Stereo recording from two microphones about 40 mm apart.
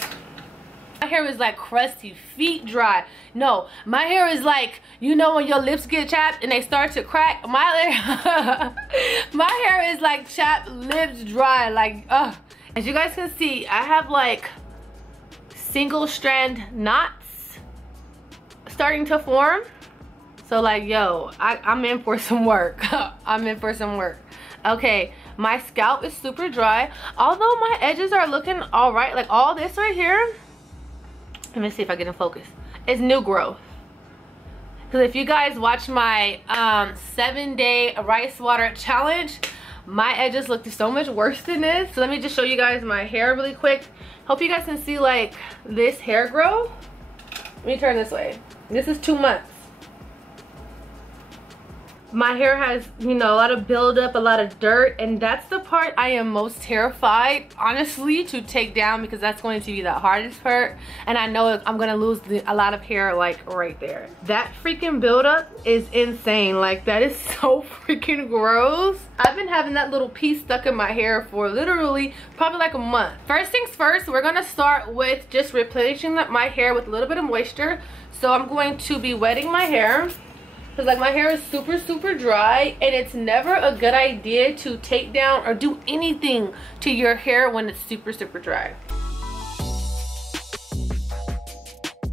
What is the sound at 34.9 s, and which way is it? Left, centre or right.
Speech, centre.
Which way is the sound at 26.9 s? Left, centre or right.
Centre.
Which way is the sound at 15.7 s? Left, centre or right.
Centre.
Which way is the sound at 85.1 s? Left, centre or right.
Centre.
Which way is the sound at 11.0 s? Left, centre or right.
Left.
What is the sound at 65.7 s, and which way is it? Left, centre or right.
Speech, centre.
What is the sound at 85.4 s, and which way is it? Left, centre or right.
A woman's voice, centre.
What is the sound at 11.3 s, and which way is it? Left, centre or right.
A woman's voice, centre.